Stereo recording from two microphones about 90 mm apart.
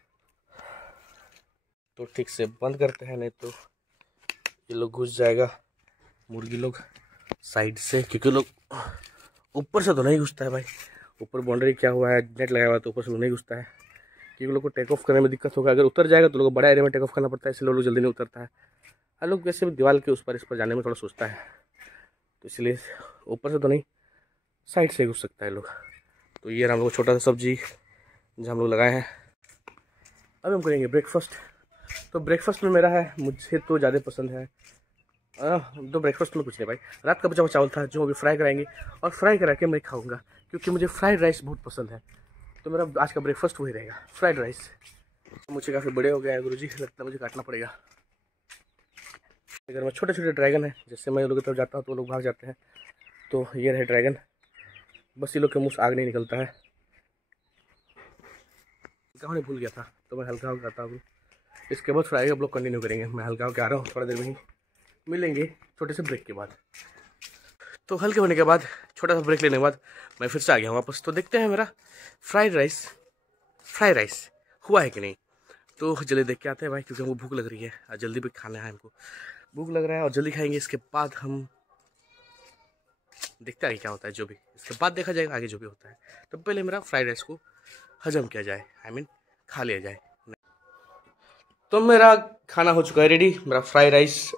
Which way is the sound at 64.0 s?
20° right (ahead or behind).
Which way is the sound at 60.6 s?
25° right (ahead or behind).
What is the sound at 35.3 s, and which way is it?
Speech, 50° right (ahead or behind).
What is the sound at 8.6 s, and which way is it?
Speech, 35° right (ahead or behind).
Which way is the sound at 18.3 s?
25° right (ahead or behind).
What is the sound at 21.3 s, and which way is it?
Speech, 30° right (ahead or behind).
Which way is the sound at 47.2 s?
30° right (ahead or behind).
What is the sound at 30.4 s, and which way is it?
Speech, 25° right (ahead or behind).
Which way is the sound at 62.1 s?
40° right (ahead or behind).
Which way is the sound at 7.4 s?
45° right (ahead or behind).